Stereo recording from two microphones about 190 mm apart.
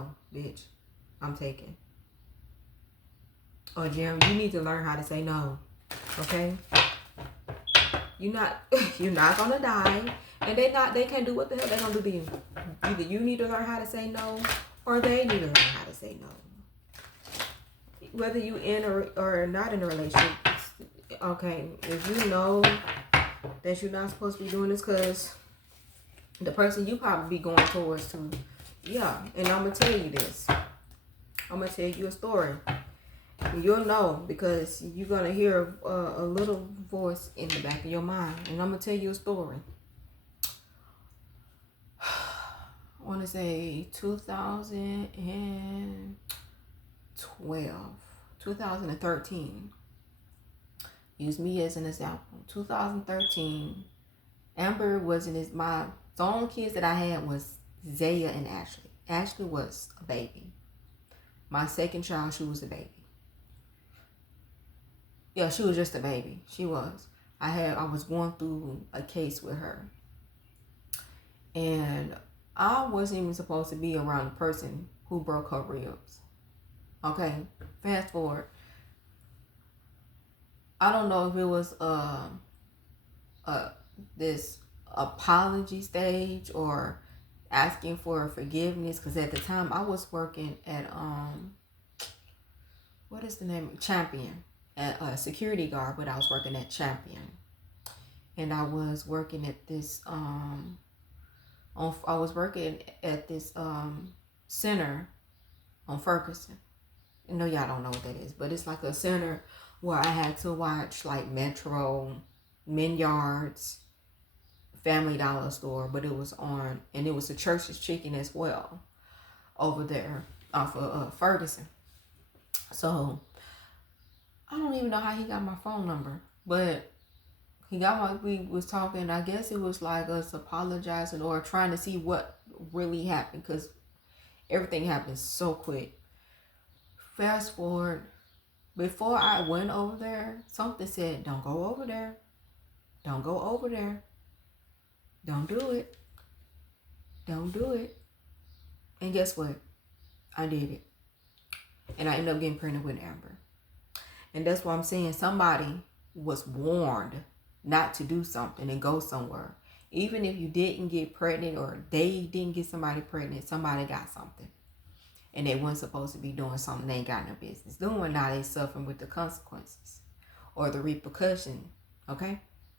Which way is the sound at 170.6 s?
20° right (ahead or behind).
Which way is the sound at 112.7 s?
20° right (ahead or behind).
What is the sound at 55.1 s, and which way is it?
Speech, 15° right (ahead or behind).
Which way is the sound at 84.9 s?
20° right (ahead or behind).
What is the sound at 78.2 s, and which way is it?
Speech, 15° right (ahead or behind).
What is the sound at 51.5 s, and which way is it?
Speech, 20° right (ahead or behind).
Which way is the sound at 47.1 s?
15° right (ahead or behind).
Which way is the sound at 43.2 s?
20° right (ahead or behind).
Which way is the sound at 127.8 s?
20° right (ahead or behind).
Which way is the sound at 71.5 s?
15° right (ahead or behind).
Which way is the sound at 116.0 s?
20° right (ahead or behind).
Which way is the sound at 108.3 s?
20° right (ahead or behind).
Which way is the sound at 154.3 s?
15° right (ahead or behind).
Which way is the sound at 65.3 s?
20° right (ahead or behind).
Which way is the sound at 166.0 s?
15° right (ahead or behind).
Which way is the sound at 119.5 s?
20° right (ahead or behind).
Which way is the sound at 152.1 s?
15° right (ahead or behind).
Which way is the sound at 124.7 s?
20° right (ahead or behind).